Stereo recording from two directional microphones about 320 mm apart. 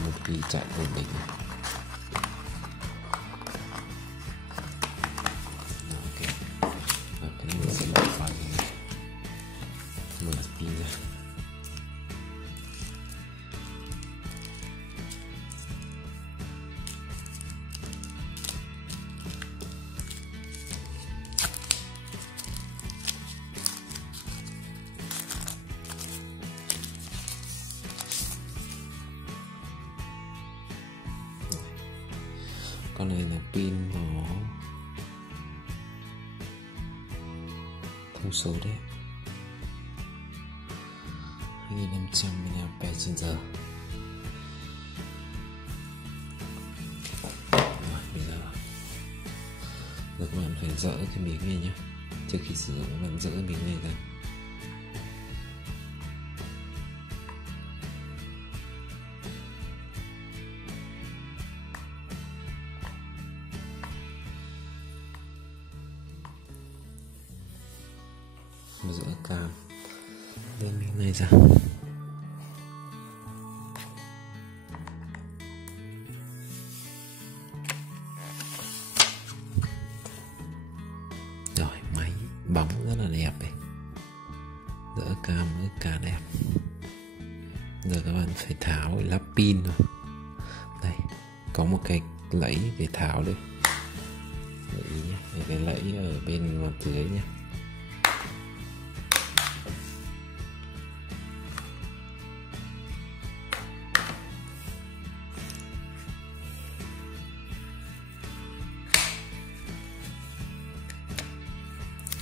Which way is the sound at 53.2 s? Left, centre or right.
Centre.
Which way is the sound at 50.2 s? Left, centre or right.
Centre.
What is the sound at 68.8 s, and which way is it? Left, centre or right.
Speech, centre.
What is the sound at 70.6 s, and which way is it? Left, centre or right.
Speech, right.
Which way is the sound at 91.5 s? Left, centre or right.
Right.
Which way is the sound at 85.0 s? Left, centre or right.
Right.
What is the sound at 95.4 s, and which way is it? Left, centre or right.
Speech, centre.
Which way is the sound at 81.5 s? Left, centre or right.
Right.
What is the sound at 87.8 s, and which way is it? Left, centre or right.
Music, right.